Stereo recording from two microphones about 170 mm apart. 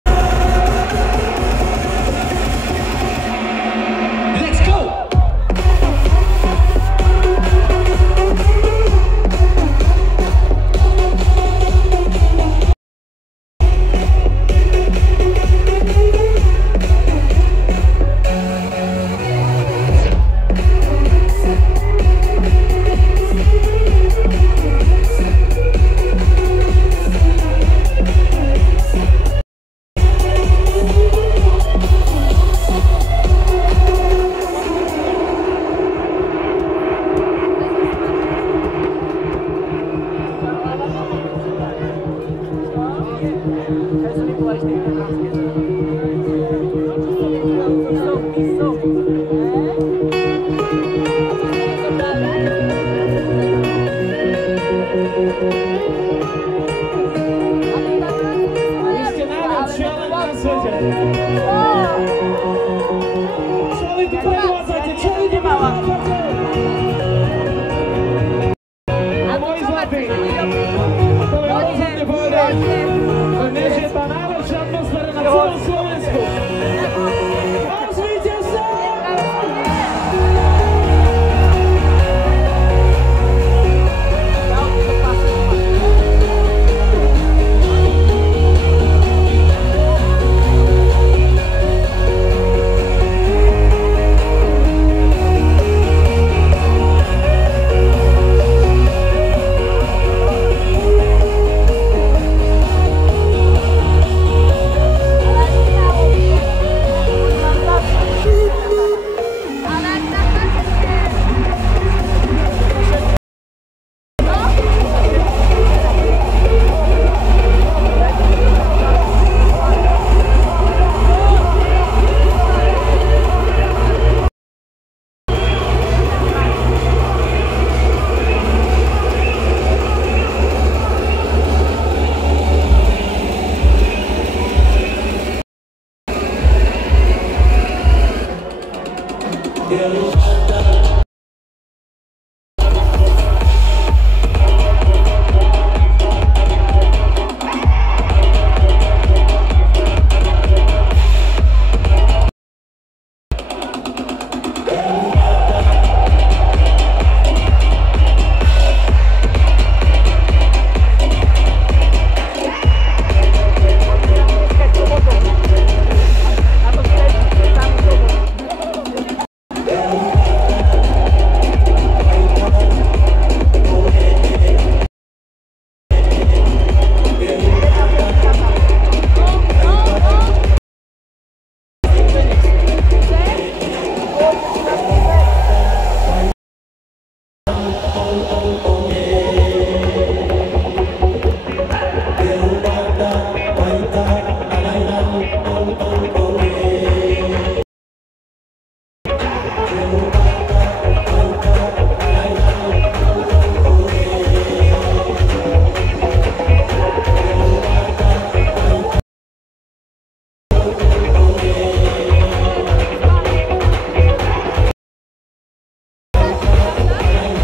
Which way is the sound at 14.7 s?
45° right (ahead or behind).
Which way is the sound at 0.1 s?
15° right (ahead or behind).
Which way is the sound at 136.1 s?
60° right (ahead or behind).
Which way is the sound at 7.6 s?
10° right (ahead or behind).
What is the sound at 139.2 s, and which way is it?
Music, 45° right (ahead or behind).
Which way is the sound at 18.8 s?
60° right (ahead or behind).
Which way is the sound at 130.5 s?
20° right (ahead or behind).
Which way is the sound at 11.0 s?
35° right (ahead or behind).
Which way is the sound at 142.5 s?
20° right (ahead or behind).